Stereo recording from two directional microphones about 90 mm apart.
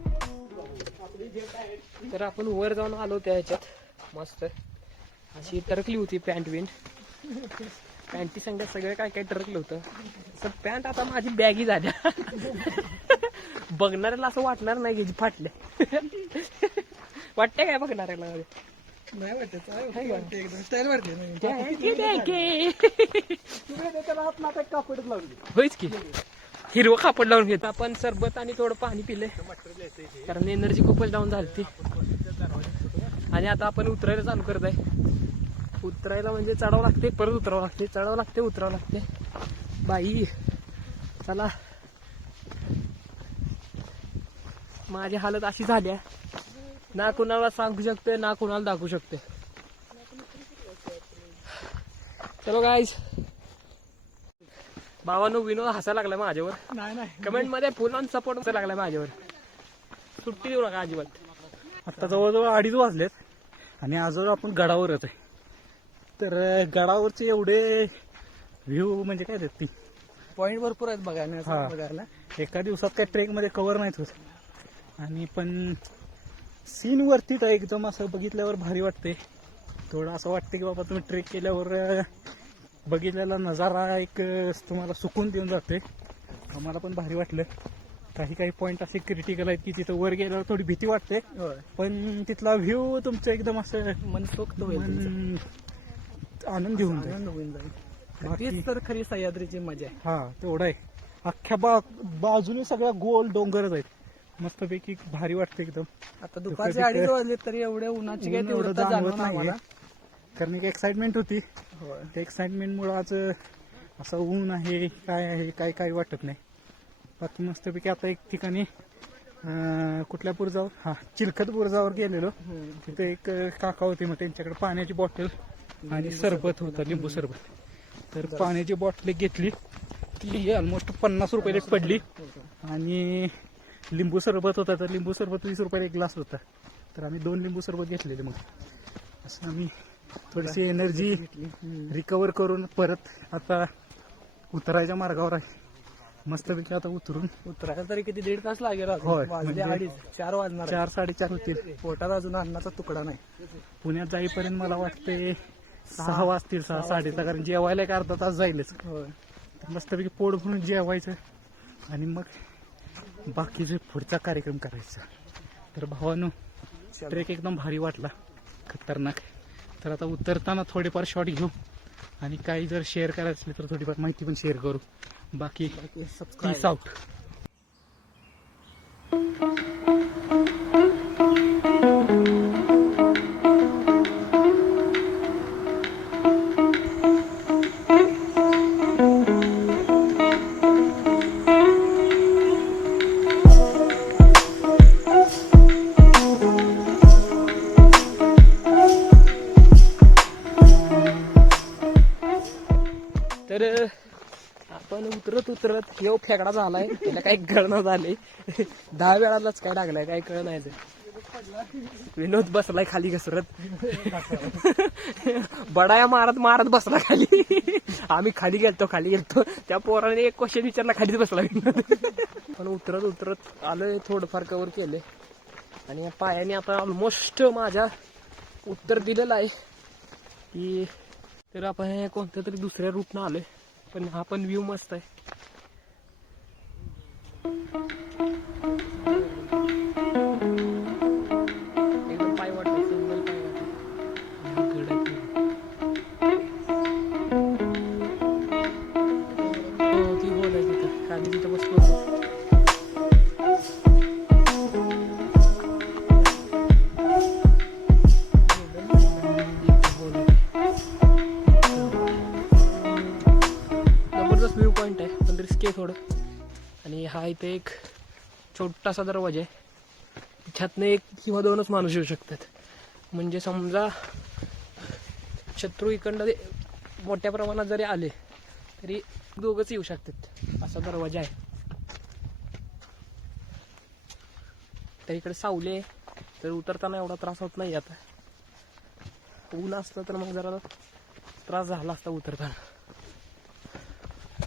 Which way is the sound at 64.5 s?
20° right (ahead or behind).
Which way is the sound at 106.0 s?
20° left (ahead or behind).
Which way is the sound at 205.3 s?
15° right (ahead or behind).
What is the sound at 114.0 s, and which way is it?
Speech, 30° right (ahead or behind).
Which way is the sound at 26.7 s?
20° right (ahead or behind).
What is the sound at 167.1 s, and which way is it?
Speech, 20° right (ahead or behind).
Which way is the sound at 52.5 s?
90° left.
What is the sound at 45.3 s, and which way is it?
Speech, 20° right (ahead or behind).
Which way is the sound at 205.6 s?
25° right (ahead or behind).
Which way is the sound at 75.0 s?
20° right (ahead or behind).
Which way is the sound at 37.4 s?
30° right (ahead or behind).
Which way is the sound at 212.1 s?
25° right (ahead or behind).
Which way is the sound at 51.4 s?
Centre (ahead or behind).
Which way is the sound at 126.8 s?
5° right (ahead or behind).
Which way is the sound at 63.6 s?
20° right (ahead or behind).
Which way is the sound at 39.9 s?
30° right (ahead or behind).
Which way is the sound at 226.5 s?
20° right (ahead or behind).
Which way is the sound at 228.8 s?
45° right (ahead or behind).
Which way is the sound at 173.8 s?
35° right (ahead or behind).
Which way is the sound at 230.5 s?
20° right (ahead or behind).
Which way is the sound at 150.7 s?
25° right (ahead or behind).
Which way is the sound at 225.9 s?
35° right (ahead or behind).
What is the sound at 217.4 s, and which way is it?
Speech, 30° right (ahead or behind).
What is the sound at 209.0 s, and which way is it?
Speech, 45° right (ahead or behind).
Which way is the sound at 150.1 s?
20° left (ahead or behind).